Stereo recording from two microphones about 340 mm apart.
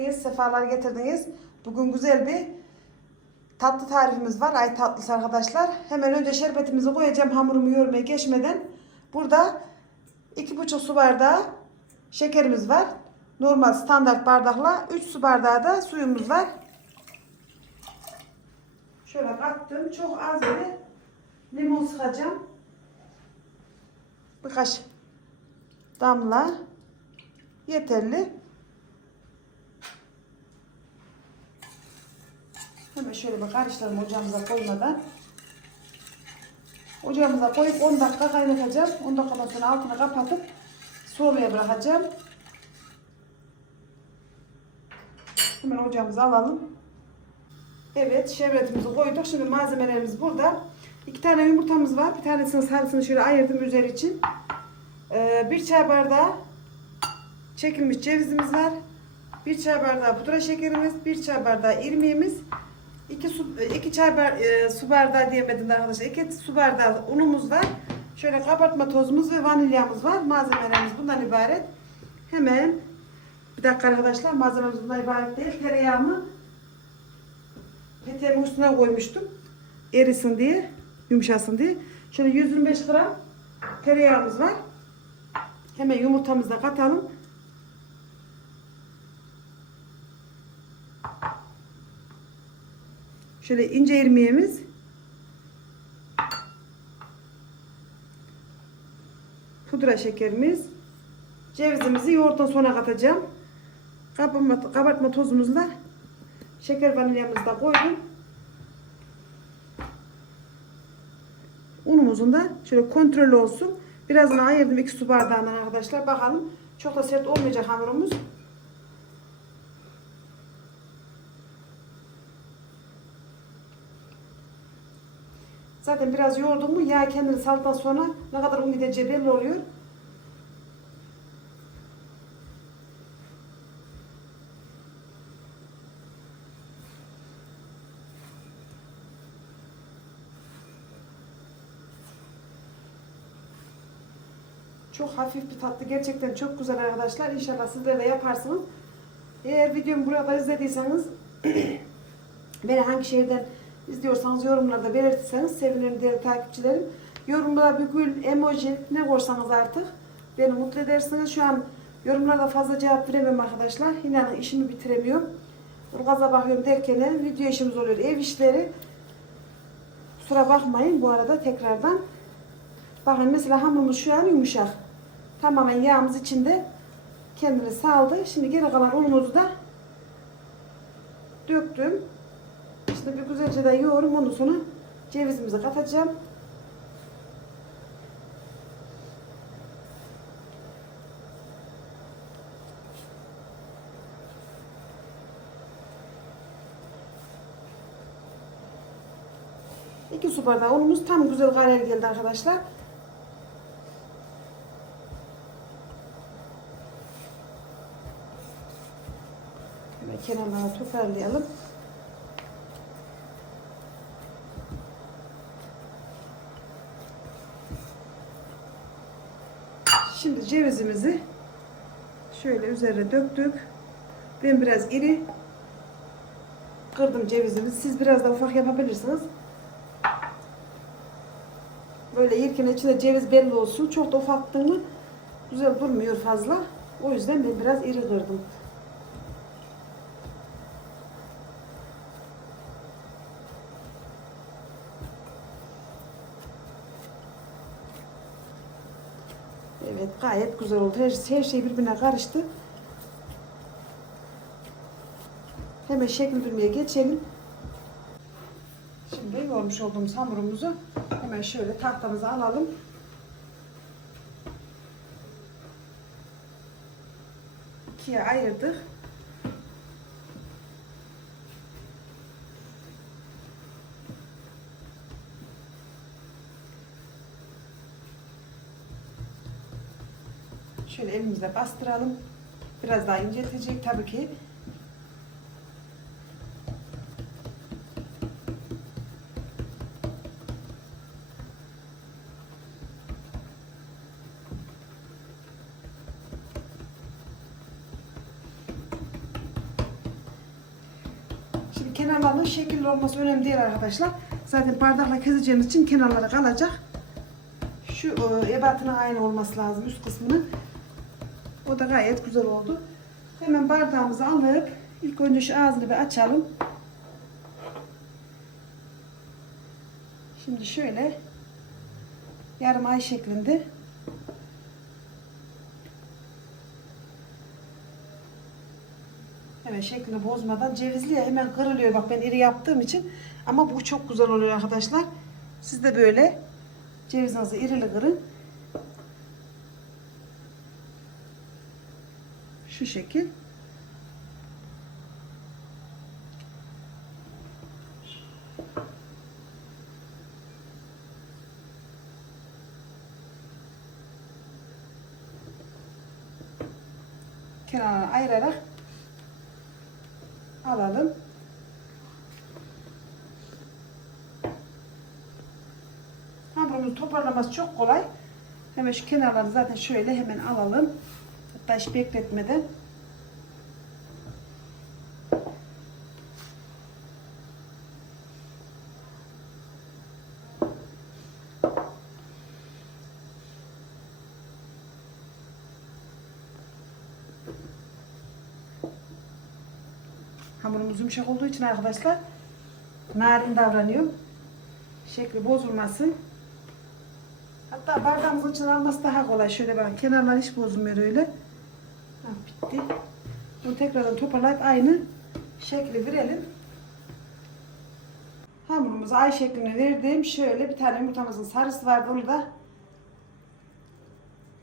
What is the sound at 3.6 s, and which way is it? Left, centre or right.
A woman's voice, centre.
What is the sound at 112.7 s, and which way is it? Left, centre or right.
A woman's voice, right.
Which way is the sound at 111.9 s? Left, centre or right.
Right.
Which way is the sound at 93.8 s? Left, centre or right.
Right.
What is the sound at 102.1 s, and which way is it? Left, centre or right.
A woman's voice, right.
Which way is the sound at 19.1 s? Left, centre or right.
Centre.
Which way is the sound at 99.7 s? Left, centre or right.
Right.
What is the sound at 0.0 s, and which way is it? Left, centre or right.
A woman's voice, centre.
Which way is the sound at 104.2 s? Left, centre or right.
Right.